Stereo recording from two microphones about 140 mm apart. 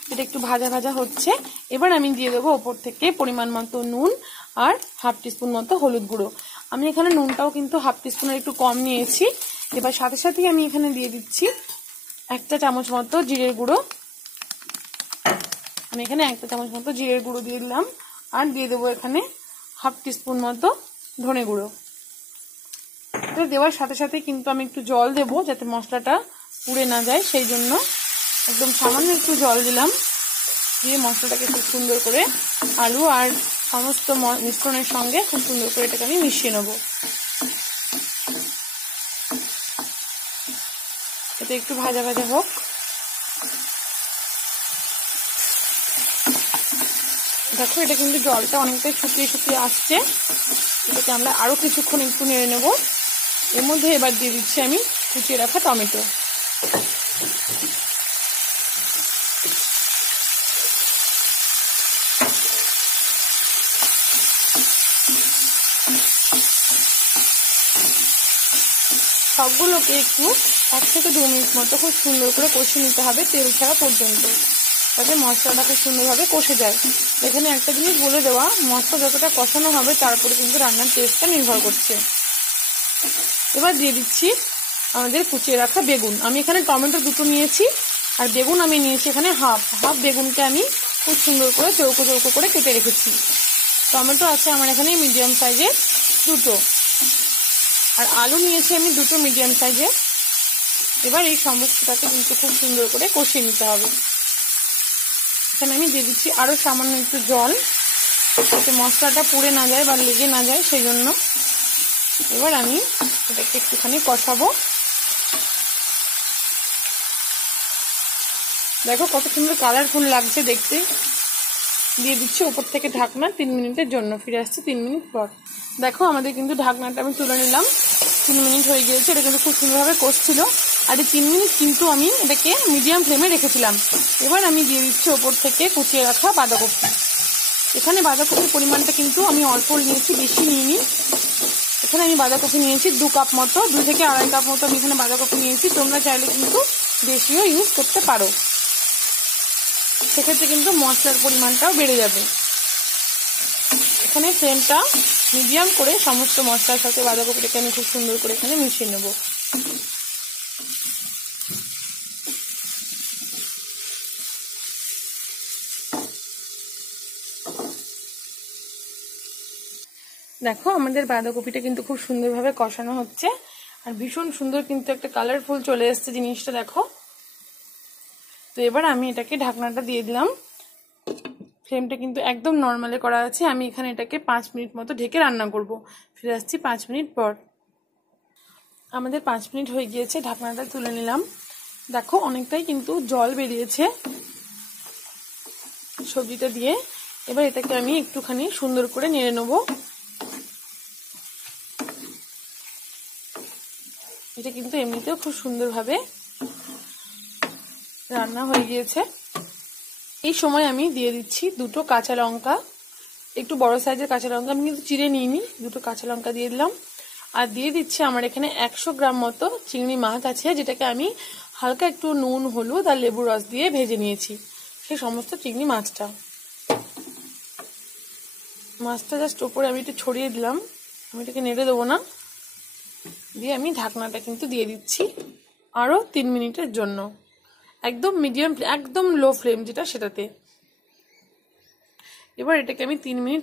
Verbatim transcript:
এটা একটু ভাজা ভাজা হচ্ছে। এবার আমি দিয়ে দেবো ওপর থেকে পরিমাণ মতো নুন আর হাফ টিস্পুন মতো হলুদ গুঁড়ো। আমি এখানে নুনটাও কিন্তু হাফ টিস্পুনের একটু কম নিয়েছি। এবার সাথে সাথেই আমি এখানে দিয়ে দিচ্ছি একটা চামচ মতো জিরের গুঁড়ো। আমি এখানে একটা চামচ মতো জিরের গুঁড়ো দিয়ে দিলাম আর দিয়ে দেবো এখানে হাফ টিস্পুন মতো ধনে গুঁড়ো। এটা দেওয়ার সাথে সাথে কিন্তু আমি একটু জল দেবো যাতে মশলাটা পুড়ে না যায়, সেই জন্য একদম সামান্য একটু জল দিলাম। দিয়ে মশলাটাকে খুব সুন্দর করে আলু আর সমস্ত মিশ্রণের সঙ্গে খুব সুন্দর করে এটাকে আমি মিশিয়ে নেবো। এটা একটু ভাজা ভাজা হোক। দেখো এটা কিন্তু জলটা অনেকটাই শুকিয়ে শুকিয়ে আসছে। এটাকে আমরা আরো কিছুক্ষণ একটু নেড়ে নেব। এর মধ্যে এবার দিয়ে দিচ্ছি আমি কুচিয়ে রাখা টমেটো। সবগুলোকে একটু এক থেকে দু মিনিট মতো খুব সুন্দর করে কষে নিতে হবে তেল ছাড়া পর্যন্ত, যাতে মশলাটা খুব সুন্দরভাবে কষে যায়। এখানে একটা জিনিস বলে দেওয়া, মশলা যতটা কষানো হবে তারপরে কিন্তু রান্নার টেস্টটা নির্ভর করছে। এবার দিয়ে দিচ্ছি আমাদের কুচিয়ে রাখা বেগুন। আমি এখানে টমেটো দুটো নিয়েছি আর বেগুন আমি নিয়েছি এখানে হাফ হাফ বেগুনকে আমি খুব সুন্দর করে চৌকো চৌকো করে কেটে রেখেছি। টমেটো আছে আমার এখানে মিডিয়াম সাইজের দুটো, আর আলু নিয়েছি আমি দুটো মিডিয়াম সাইজের। এবার এই সমস্তটাকে কিন্তু খুব সুন্দর করে কষিয়ে নিতে হবে। এখানে আমি দিয়ে দিচ্ছি আরো সামান্য একটু জল, যাতে মশলাটা পুড়ে না যায় বা লেগে না যায়, সেই জন্য। এবার আমি এটাকে একটুখানি কষাবো। দেখো কত সুন্দর কালারফুল লাগছে দেখতে। দিয়ে দিচ্ছি উপর থেকে ঢাকনা তিন মিনিটের জন্য। ফিরে আসছি তিন মিনিট পর। দেখো আমাদের কিন্তু ঢাকনাটা আমি তুলে নিলাম। তিন মিনিট হয়ে গিয়েছে। এটা কিন্তু খুব সুন্দরভাবে কষছিল আর এই তিন মিনিট কিন্তু আমি এটাকে মিডিয়াম ফ্লেমে রেখেছিলাম। এবার আমি দিয়ে দিচ্ছি ওপর থেকে কুচিয়ে রাখা বাঁধাকপি। এখানে বাঁধাকপির পরিমাণটা কিন্তু আমি অল্প নিয়েছি, বেশি নিইনি। এখানে আমি বাঁধাকপি নিয়েছি দু কাপ মতো, দু থেকে আড়াই কাপ মতো আমি এখানে বাঁধাকপি নিয়েছি। তোমরা চাইলে কিন্তু বেশিও ইউজ করতে পারো, সেক্ষেত্রে কিন্তু মশলার পরিমাণটাও বেড়ে যাবে। এখানে ফ্লেমটা মিডিয়াম করে সমস্ত মশলার সাথে বাঁধাকপিটাকে আমি খুব সুন্দর করে এখানে মিশিয়ে নেব। দেখো আমাদের বাঁধাকপিটা কিন্তু খুব সুন্দরভাবে কষানো হচ্ছে আর ভীষণ সুন্দর কিন্তু একটা কালারফুল চলে এসছে জিনিসটা, দেখো। তো এবার আমি এটাকে ঢাকনাটা দিয়ে দিলাম। ফ্লেমটা কিন্তু একদম নর্মালে করা আছে। আমি এখানে এটাকে পাঁচ মিনিট মতো ঢেকে রান্না করব। ফিরে আসছি পাঁচ মিনিট পর। আমাদের পাঁচ মিনিট হয়ে গিয়েছে, ঢাকনাটা তুলে নিলাম। দেখো অনেকটাই কিন্তু জল বেরিয়েছে সবজিটা দিয়ে। এবার এটাকে আমি একটুখানি সুন্দর করে নেড়ে নেবো। এটা কিন্তু এমনিতেও খুব সুন্দরভাবে রান্না হয়ে গিয়েছে। এই সময় আমি দিয়ে দিচ্ছি দুটো কাঁচা লঙ্কা, একটু বড় সাইজের কাঁচা লঙ্কা, আমি কিন্তু চিড়ে নিইনি, দুটো কাঁচা লঙ্কা দিয়ে দিলাম। আর দিয়ে দিচ্ছি আমার এখানে একশো গ্রাম মতো চিংড়ি মাছ আছে, যেটাকে আমি হালকা একটু নুন হলুদ আর লেবু রস দিয়ে ভেজে নিয়েছি। সেই সমস্ত চিংড়ি মাছটা মাছটা জাস্ট ওপরে আমি একটু ছড়িয়ে দিলাম। আমি এটাকে নেড়ে দেবো না, দিয়ে আমি ঢাকনাটা কিন্তু দিয়ে দিচ্ছি আরো তিন মিনিটের জন্য। একদম মিডিয়াম, একদম লো ফ্লেম যেটা সেটাতে। এবার এটাকে আমি তিন মিনিট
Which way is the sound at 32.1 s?
Centre (ahead or behind).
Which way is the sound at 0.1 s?
Centre (ahead or behind).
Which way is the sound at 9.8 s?
20° left (ahead or behind).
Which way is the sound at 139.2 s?
5° left (ahead or behind).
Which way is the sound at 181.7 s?
5° left (ahead or behind).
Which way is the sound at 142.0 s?
Centre (ahead or behind).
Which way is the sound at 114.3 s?
15° left (ahead or behind).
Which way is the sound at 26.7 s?
Centre (ahead or behind).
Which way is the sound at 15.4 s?
Centre (ahead or behind).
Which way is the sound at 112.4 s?
5° left (ahead or behind).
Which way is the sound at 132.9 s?
Centre (ahead or behind).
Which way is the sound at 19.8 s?
Centre (ahead or behind).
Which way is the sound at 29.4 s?
Centre (ahead or behind).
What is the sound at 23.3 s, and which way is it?
Speech, 20° left (ahead or behind).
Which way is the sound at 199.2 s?
Centre (ahead or behind).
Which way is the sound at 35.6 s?
10° left (ahead or behind).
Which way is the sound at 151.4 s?
5° left (ahead or behind).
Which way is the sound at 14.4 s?
10° right (ahead or behind).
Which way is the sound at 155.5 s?
Centre (ahead or behind).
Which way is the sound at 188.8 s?
Centre (ahead or behind).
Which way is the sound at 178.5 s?
Centre (ahead or behind).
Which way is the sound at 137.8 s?
5° left (ahead or behind).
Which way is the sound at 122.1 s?
10° left (ahead or behind).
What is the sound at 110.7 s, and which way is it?
Speech, 10° left (ahead or behind).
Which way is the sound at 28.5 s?
10° left (ahead or behind).